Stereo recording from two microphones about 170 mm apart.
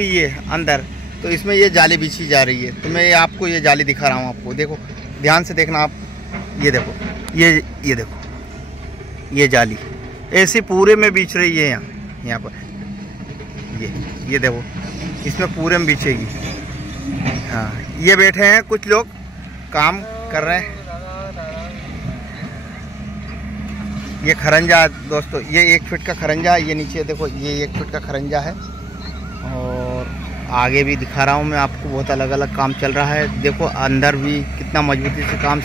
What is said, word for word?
ये अंदर, तो इसमें ये जाली बिछी जा रही है। तो मैं आपको ये जाली दिखा रहा हूँ आपको, देखो ध्यान से देखना आप, ये देखो ये ये देखो ये जाली ऐसे पूरे में बिछ रही है यहाँ यहाँ पर, ये ये देखो इसमें पूरे में बिछेगी। हाँ ये बैठे हैं कुछ लोग काम कर रहे हैं। ये खरंजा दोस्तों, ये एक फीट का खरंजा है। ये नीचे देखो ये एक फीट का खरंजा है, और आगे भी दिखा रहा हूँ मैं आपको। बहुत अलग अलग काम चल रहा है। देखो अंदर भी कितना मजबूती से काम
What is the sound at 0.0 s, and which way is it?
Speech, 10° left (ahead or behind).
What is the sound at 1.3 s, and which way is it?
A man's voice, 25° left (ahead or behind).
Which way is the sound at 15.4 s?
10° left (ahead or behind).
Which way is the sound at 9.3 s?
5° left (ahead or behind).